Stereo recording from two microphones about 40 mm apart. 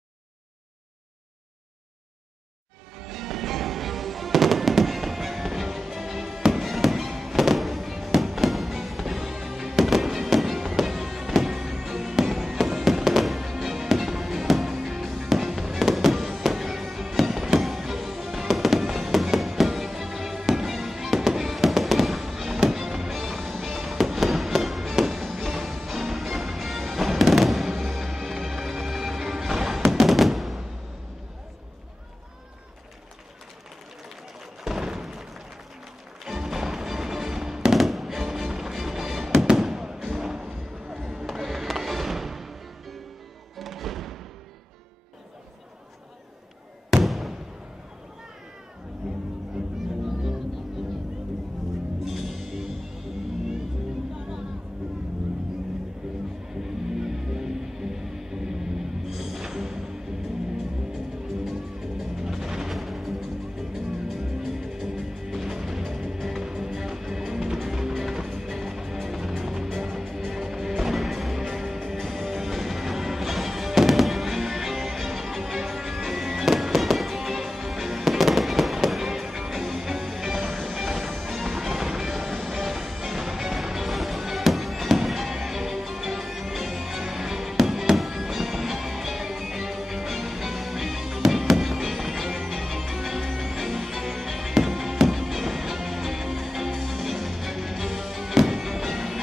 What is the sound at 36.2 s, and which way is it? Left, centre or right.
Music, centre.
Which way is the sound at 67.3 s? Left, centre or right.
Centre.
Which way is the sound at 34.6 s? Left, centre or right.
Centre.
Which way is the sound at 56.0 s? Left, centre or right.
Centre.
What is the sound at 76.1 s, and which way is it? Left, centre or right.
Fireworks, centre.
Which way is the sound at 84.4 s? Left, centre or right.
Centre.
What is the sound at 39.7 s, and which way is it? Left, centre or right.
Music, centre.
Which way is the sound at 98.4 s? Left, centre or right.
Centre.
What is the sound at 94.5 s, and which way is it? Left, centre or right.
Music, centre.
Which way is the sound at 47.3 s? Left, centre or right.
Centre.